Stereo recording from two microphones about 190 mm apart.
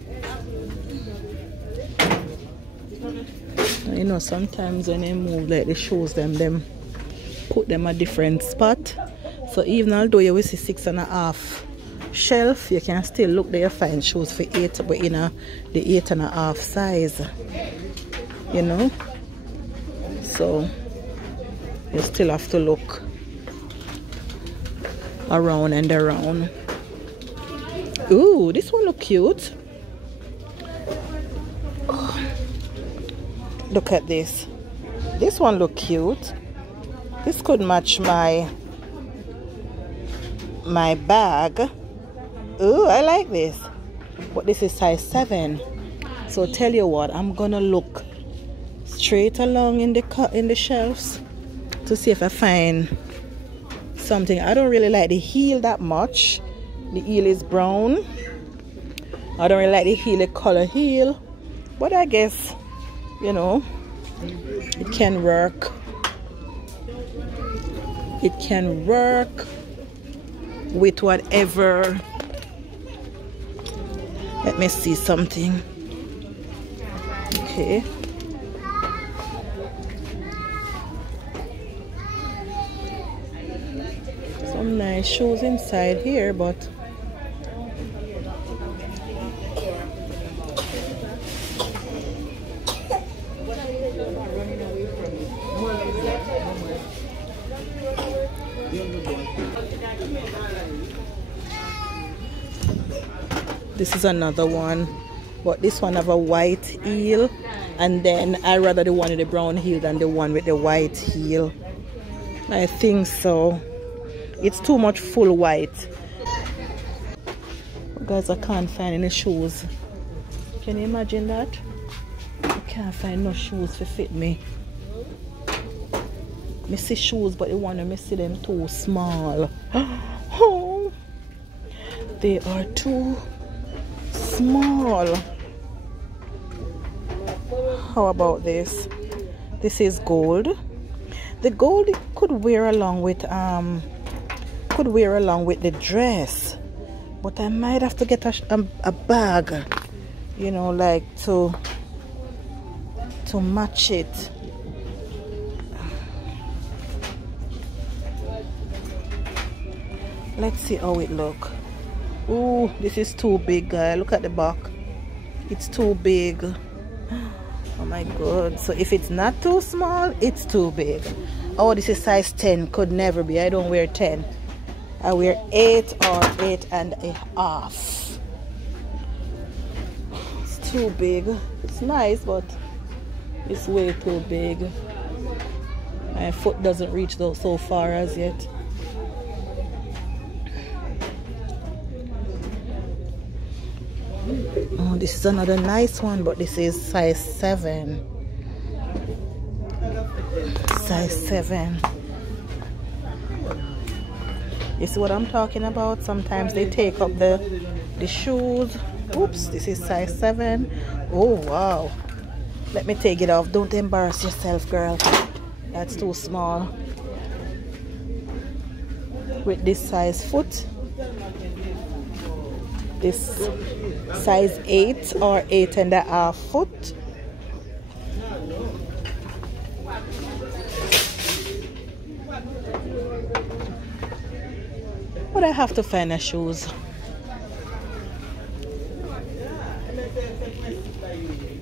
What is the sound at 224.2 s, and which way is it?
A woman's voice, 30° right (ahead or behind).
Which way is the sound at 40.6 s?
Centre (ahead or behind).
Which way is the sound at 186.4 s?
30° right (ahead or behind).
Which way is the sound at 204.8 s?
10° right (ahead or behind).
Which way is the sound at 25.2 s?
20° right (ahead or behind).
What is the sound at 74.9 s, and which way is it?
A woman's voice, 25° right (ahead or behind).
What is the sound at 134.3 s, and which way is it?
Speech, 5° right (ahead or behind).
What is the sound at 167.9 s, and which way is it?
Speech, 10° right (ahead or behind).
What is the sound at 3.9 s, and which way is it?
Speech, 20° right (ahead or behind).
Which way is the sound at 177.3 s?
20° right (ahead or behind).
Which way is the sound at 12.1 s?
10° right (ahead or behind).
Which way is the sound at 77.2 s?
20° right (ahead or behind).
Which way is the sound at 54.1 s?
35° right (ahead or behind).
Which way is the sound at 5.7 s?
5° right (ahead or behind).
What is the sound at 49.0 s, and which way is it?
A woman's voice, 30° right (ahead or behind).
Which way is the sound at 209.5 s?
Centre (ahead or behind).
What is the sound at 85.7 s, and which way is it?
A woman's voice, 30° right (ahead or behind).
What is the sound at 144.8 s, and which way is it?
Speech, 15° right (ahead or behind).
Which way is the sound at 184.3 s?
25° right (ahead or behind).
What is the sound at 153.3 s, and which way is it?
Speech, 10° right (ahead or behind).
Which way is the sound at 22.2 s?
Centre (ahead or behind).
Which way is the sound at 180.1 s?
35° right (ahead or behind).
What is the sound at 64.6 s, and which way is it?
Speech, 25° right (ahead or behind).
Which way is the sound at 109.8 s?
20° right (ahead or behind).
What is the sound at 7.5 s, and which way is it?
Speech, 45° right (ahead or behind).